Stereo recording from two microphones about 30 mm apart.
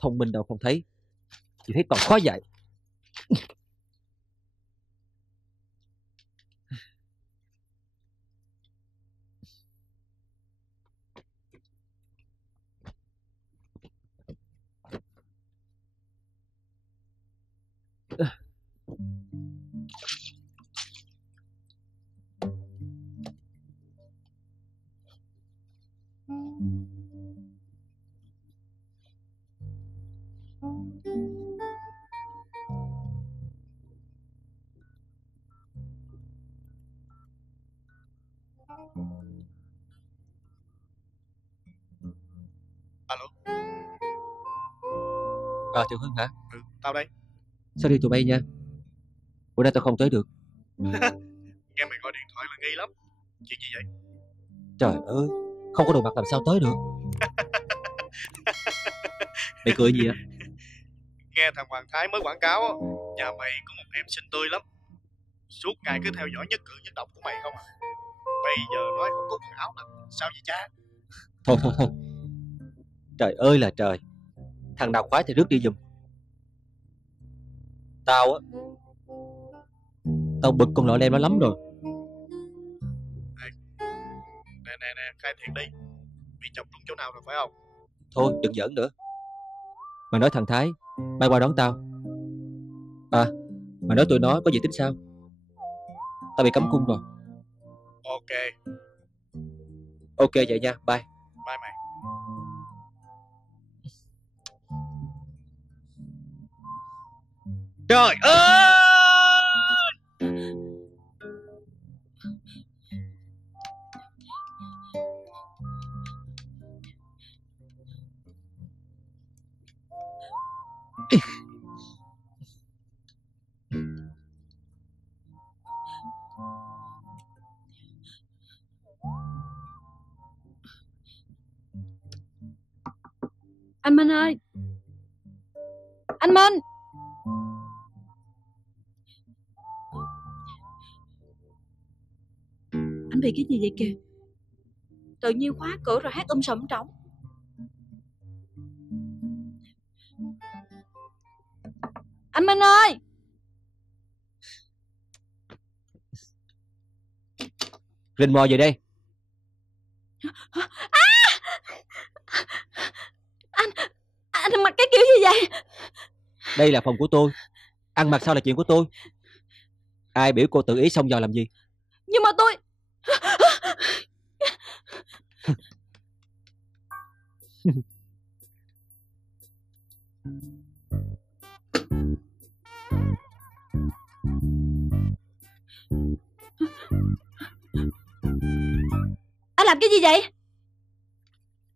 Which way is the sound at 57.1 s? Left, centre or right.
Centre.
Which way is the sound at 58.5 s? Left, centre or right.
Centre.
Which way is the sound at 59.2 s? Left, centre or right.
Centre.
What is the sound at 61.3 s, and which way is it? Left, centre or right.
Speech, centre.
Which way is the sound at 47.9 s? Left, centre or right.
Centre.